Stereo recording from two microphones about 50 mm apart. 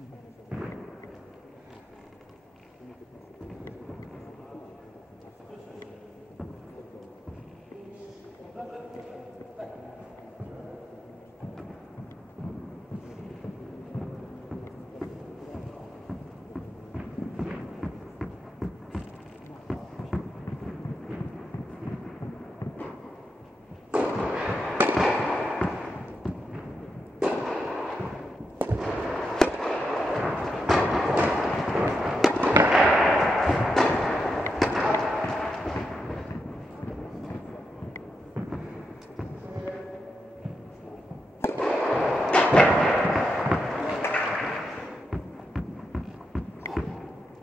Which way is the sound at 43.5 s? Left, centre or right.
Centre.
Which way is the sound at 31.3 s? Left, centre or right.
Centre.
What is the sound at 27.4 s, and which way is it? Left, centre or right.
Artillery fire, centre.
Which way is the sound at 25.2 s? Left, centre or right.
Centre.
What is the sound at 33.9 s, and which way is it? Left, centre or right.
Fireworks, centre.